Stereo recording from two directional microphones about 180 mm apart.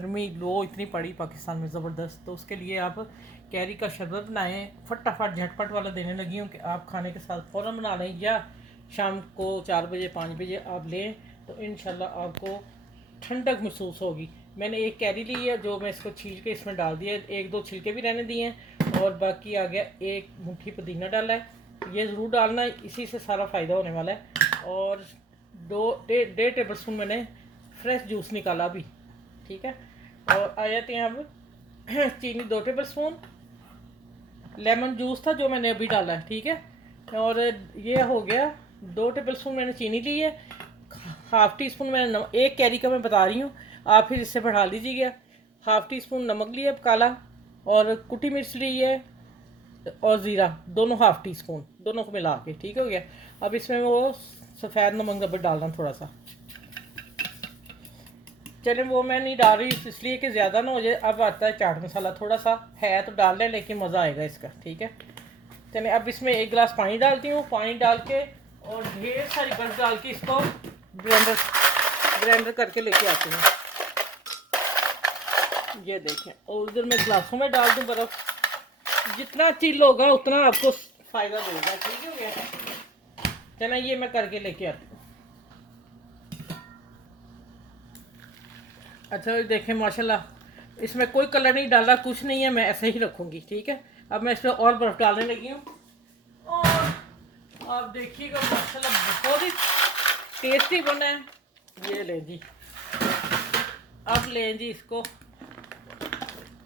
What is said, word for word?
में ग्लो इतनी पड़ी पाकिस्तान में ज़बरदस्त, तो उसके लिए आप कैरी का शरबत बनाएं, फटाफट झटपट वाला देने लगी हूँ कि आप खाने के साथ फ़ौरन बना लें या शाम को चार बजे पाँच बजे आप लें तो इंशाल्लाह आपको ठंडक महसूस होगी। मैंने एक कैरी ली है जो मैं इसको छील के इसमें डाल दिया, एक दो छिलके भी रहने दिए हैं और बाकी आ गया एक मुट्ठी पुदीना डाला है, ये ज़रूर डालना है, इसी से सारा फ़ायदा होने वाला है। और दो डेढ़ डेढ़ टेबल स्पून मैंने फ्रेश जूस निकाला भी, ठीक है। और आ जाते हैं अब चीनी दो टेबल स्पून, लेमन जूस था जो मैंने अभी डाला है, ठीक है। और ये हो गया दो टेबल स्पून मैंने चीनी ली है, हाफ़ टी स्पून मैंने नमक, एक कैरी का मैं बता रही हूँ, आप फिर इससे बढ़ा लीजिएगा। हाफ़ टी स्पून नमक लिया काला और कुटी मिर्च ली है और ज़ीरा दोनों हाफ़ टी स्पून, दोनों को मिला के ठीक हो गया। अब इसमें वो सफ़ेद नमक ज़बर डालना थोड़ा सा, चलें वो मैं नहीं डाल रही इसलिए कि ज़्यादा ना हो जाए। अब आता है चाट मसाला, थोड़ा सा है तो डाल लें लेकिन मज़ा आएगा इसका, ठीक है। चलें अब इसमें एक गिलास पानी डालती हूँ, पानी डाल के और ढेर सारी बर्फ़ डाल के इसको ब्लेंडर ब्लेंडर करके लेके आती हूँ। ये देखें, और उधर मैं गिलासों में डाल दूँ बर्फ़, जितना चिल होगा उतना आपको फ़ायदा देगा, ठीक हो गया। चलें ये मैं करके लेके आती हूँ। अच्छा देखें माशाल्लाह इसमें कोई कलर नहीं डाला, कुछ नहीं है, मैं ऐसे ही रखूँगी, ठीक है। अब मैं इसमें और बर्फ़ डालने लगी हूँ और आप देखिएगा माशाल्लाह बहुत ही टेस्टी बना है। ये ले जी, अब लें जी इसको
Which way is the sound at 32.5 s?
35° left (ahead or behind).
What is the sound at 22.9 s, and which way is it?
Speech, 35° left (ahead or behind).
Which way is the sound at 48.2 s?
35° left (ahead or behind).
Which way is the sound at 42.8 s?
25° left (ahead or behind).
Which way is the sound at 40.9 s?
30° left (ahead or behind).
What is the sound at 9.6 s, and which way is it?
Speech, 45° left (ahead or behind).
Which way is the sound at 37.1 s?
35° left (ahead or behind).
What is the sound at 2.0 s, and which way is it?
Speech, 50° left (ahead or behind).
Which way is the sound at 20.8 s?
40° left (ahead or behind).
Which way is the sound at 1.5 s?
30° left (ahead or behind).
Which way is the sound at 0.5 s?
45° left (ahead or behind).